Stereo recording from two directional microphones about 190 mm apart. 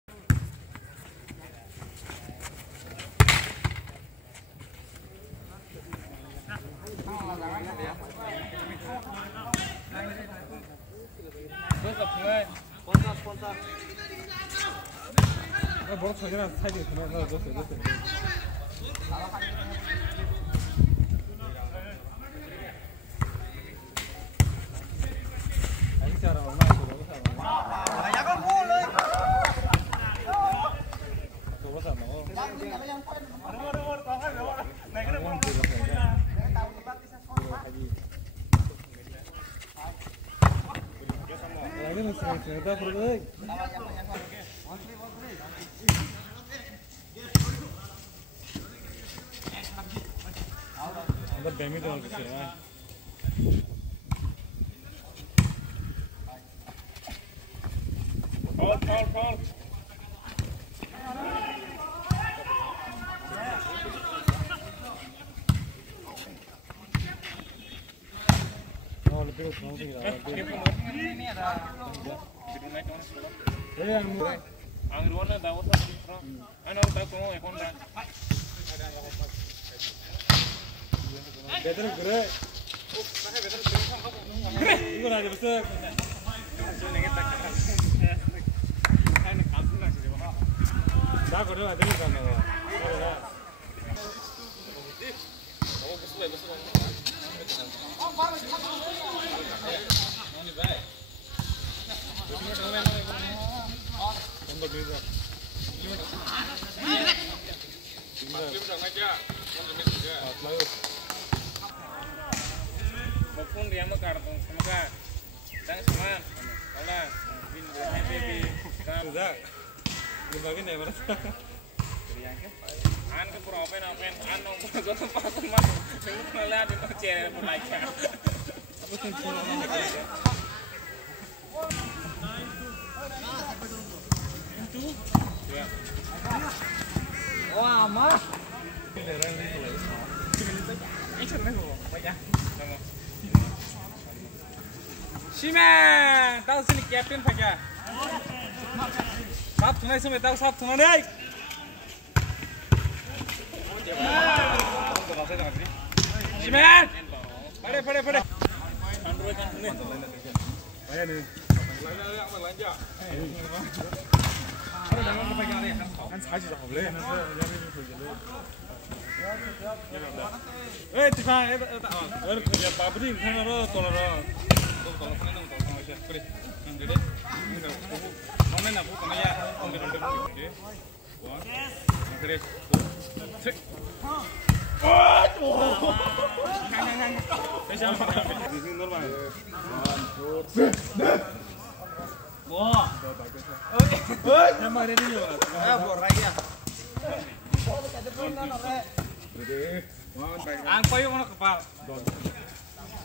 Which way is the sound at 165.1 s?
40° left (ahead or behind).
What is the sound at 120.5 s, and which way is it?
Speech, 35° left (ahead or behind).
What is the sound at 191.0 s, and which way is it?
Speech, 30° left (ahead or behind).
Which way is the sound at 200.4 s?
30° left (ahead or behind).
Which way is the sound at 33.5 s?
5° left (ahead or behind).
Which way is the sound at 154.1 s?
20° left (ahead or behind).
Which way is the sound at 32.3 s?
25° right (ahead or behind).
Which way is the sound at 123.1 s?
45° left (ahead or behind).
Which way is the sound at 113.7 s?
45° left (ahead or behind).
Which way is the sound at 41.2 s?
40° left (ahead or behind).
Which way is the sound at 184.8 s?
40° left (ahead or behind).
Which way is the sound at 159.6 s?
40° left (ahead or behind).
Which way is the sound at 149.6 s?
45° left (ahead or behind).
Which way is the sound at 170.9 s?
35° left (ahead or behind).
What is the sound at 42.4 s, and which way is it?
Speech, 35° left (ahead or behind).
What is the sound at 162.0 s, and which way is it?
Speech, 35° left (ahead or behind).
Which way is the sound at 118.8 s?
40° left (ahead or behind).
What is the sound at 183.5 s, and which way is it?
Speech, 25° left (ahead or behind).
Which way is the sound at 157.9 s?
45° left (ahead or behind).